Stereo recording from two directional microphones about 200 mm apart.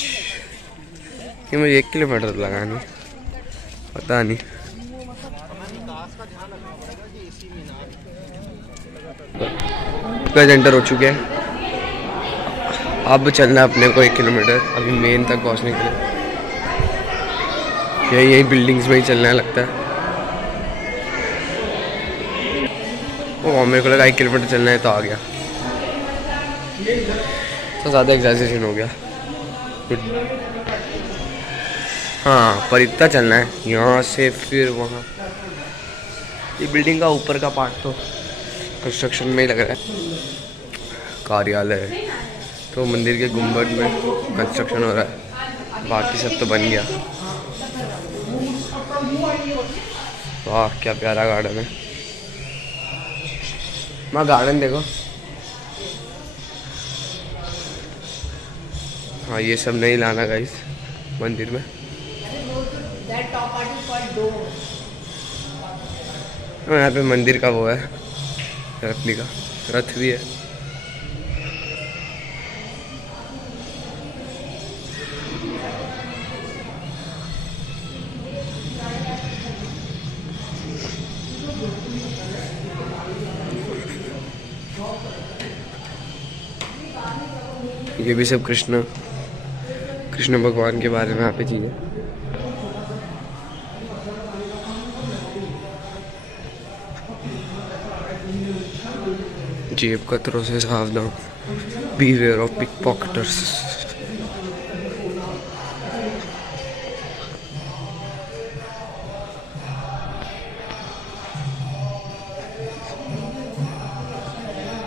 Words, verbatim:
ये मुझे एक किलोमीटर लगा नहीं, पता नहीं। एंटर हो चुके हैं, अब चलना अपने को एक किलोमीटर अभी मेन तक पहुंचने के लिए। यही यही बिल्डिंग्स में ही चलने लगता है। ओ मेरे को लगा एक किलोमीटर चलना है तो आ गया, तो ज़्यादा एग्जैजरेशन हो गया। हाँ पर इतना चलना है यहाँ से फिर वहाँ। ये बिल्डिंग का ऊपर का पार्ट तो कंस्ट्रक्शन में ही लग रहा है, कार्यालय है। तो मंदिर के गुंबद में कंस्ट्रक्शन हो रहा है, बाकी सब तो बन गया। वाह क्या प्यारा गार्डन है। माँ गार्डन देखो। हाँ ये सब नहीं लाना गाइस मंदिर में। यहाँ पे मंदिर का वो है रथनी का रथ भी है। ये भी सब कृष्ण कृष्ण भगवान के बारे में यहाँ पे चीजें। जेब कतरों से सावधान, बीवेयर ऑफ पिक पॉकेटर्स।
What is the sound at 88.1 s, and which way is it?
A man's voice, 15° right (ahead or behind).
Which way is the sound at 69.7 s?
5° right (ahead or behind).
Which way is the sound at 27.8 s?
25° right (ahead or behind).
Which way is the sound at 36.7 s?
10° right (ahead or behind).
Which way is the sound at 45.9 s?
5° right (ahead or behind).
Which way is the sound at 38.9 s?
Centre (ahead or behind).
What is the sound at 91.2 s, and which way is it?
A man's voice, 25° right (ahead or behind).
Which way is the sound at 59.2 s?
5° right (ahead or behind).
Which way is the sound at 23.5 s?
Centre (ahead or behind).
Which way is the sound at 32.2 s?
5° left (ahead or behind).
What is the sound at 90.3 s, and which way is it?
Speech, centre (ahead or behind).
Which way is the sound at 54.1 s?
15° right (ahead or behind).